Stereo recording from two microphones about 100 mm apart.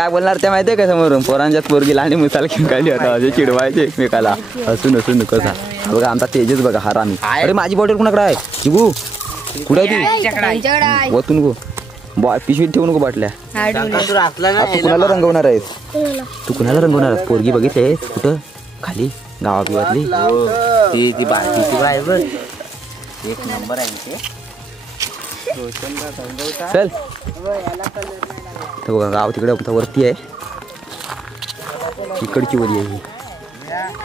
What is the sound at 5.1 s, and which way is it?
Speech, 20° right (ahead or behind).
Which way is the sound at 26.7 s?
15° right (ahead or behind).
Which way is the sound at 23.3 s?
40° left (ahead or behind).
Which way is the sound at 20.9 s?
45° left (ahead or behind).